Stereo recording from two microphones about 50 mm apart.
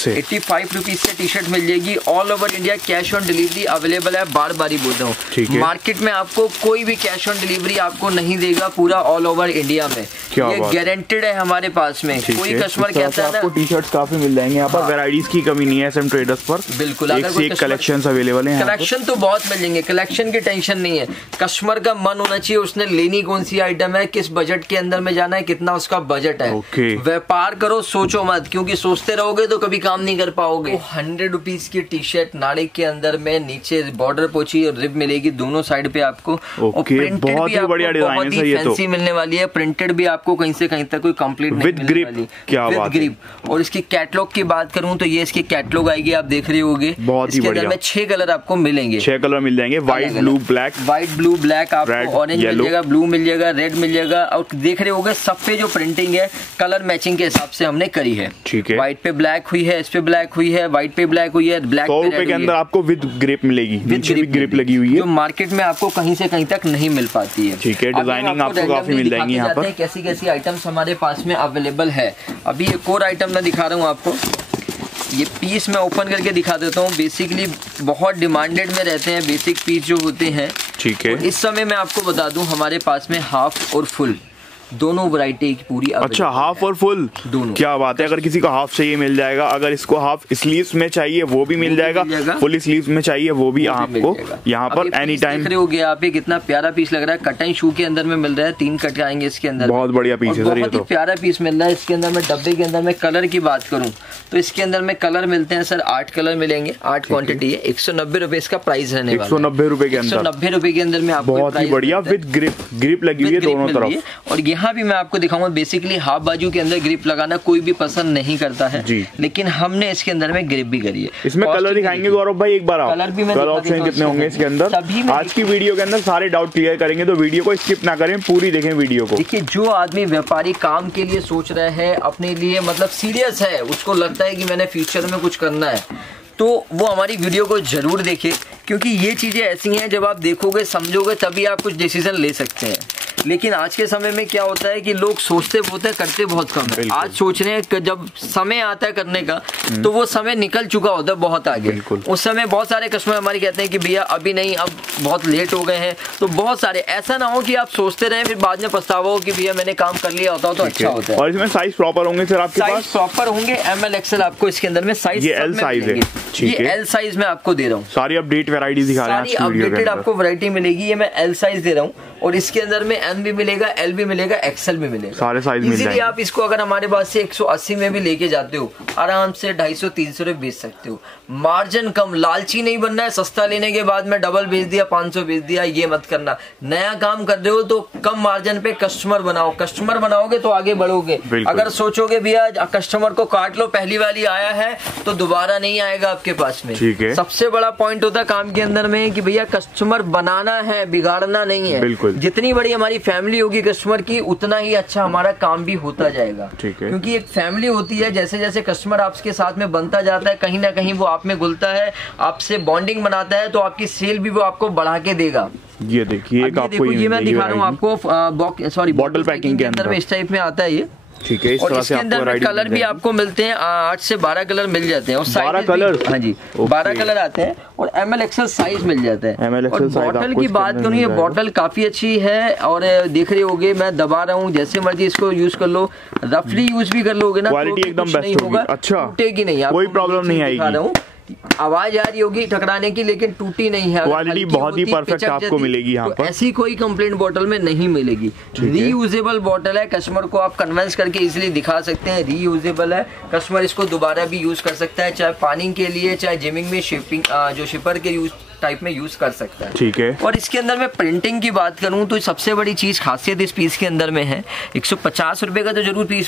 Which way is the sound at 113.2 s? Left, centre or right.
Centre.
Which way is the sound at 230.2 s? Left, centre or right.
Right.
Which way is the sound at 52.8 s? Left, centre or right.
Centre.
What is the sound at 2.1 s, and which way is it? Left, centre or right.
Speech, centre.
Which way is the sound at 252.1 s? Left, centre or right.
Right.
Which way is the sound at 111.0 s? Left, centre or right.
Centre.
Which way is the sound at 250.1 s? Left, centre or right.
Right.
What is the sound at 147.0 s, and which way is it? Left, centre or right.
Speech, centre.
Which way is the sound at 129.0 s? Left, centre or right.
Centre.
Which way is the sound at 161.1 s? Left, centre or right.
Right.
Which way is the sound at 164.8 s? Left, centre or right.
Left.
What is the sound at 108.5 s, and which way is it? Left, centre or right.
Speech, centre.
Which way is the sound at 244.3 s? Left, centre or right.
Right.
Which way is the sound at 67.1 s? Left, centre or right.
Centre.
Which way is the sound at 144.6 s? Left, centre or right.
Left.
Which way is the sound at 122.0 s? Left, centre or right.
Right.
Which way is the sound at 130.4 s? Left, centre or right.
Centre.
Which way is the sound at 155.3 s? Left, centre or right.
Centre.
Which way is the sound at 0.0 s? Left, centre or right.
Centre.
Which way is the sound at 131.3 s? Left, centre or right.
Right.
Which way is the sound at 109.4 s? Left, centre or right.
Centre.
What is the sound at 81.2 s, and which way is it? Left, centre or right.
Speech, centre.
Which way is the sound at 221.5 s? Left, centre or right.
Centre.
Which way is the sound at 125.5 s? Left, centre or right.
Right.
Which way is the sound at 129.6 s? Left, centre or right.
Right.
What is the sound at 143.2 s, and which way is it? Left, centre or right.
Speech, left.